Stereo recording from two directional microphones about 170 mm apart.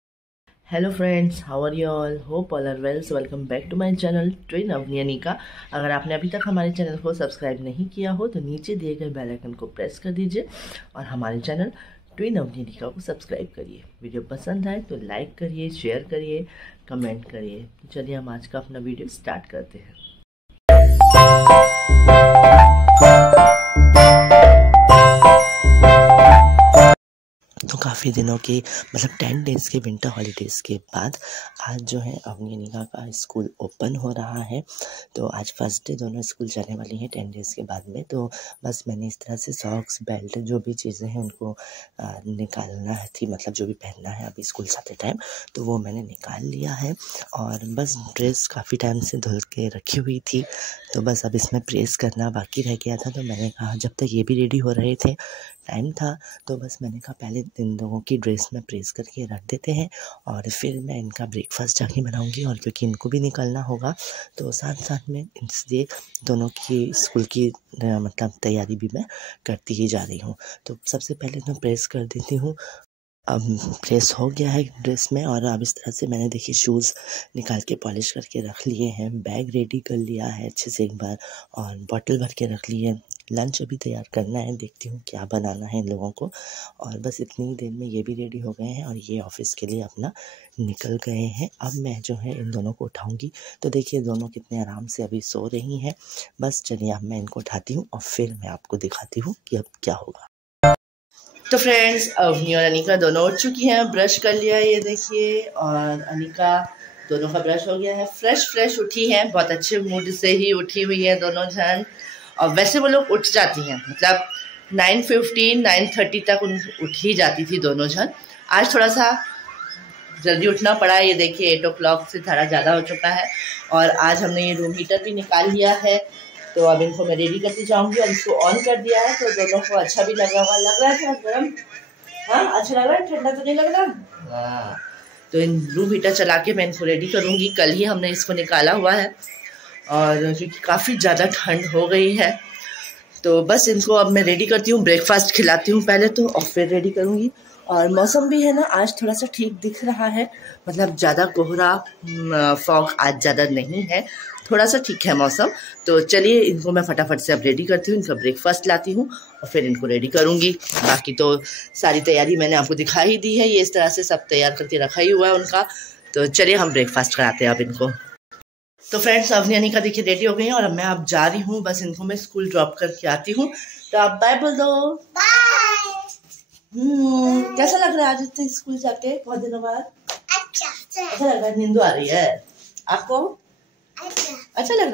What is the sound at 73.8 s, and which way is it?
Speech, 45° right (ahead or behind).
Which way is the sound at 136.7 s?
10° left (ahead or behind).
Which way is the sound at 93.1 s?
30° right (ahead or behind).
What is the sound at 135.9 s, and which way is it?
Speech, centre (ahead or behind).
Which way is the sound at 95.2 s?
30° right (ahead or behind).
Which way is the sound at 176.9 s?
20° right (ahead or behind).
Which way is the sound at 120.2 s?
5° right (ahead or behind).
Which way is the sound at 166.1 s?
5° left (ahead or behind).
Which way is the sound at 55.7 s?
40° right (ahead or behind).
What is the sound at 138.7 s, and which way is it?
Speech, 5° right (ahead or behind).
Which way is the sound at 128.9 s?
25° right (ahead or behind).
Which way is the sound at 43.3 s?
20° right (ahead or behind).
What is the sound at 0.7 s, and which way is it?
Speech, 5° right (ahead or behind).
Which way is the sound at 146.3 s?
5° left (ahead or behind).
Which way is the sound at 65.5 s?
45° right (ahead or behind).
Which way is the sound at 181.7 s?
25° right (ahead or behind).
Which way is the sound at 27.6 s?
50° right (ahead or behind).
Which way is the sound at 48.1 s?
45° right (ahead or behind).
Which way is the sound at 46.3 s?
35° right (ahead or behind).